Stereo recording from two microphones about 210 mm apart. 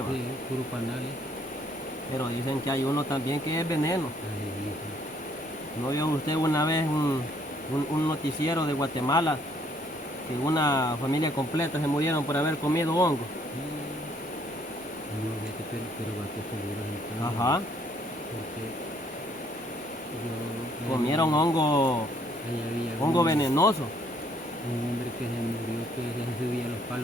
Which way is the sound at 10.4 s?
20° left (ahead or behind).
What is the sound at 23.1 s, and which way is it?
Speech, 15° left (ahead or behind).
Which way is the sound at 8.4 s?
15° left (ahead or behind).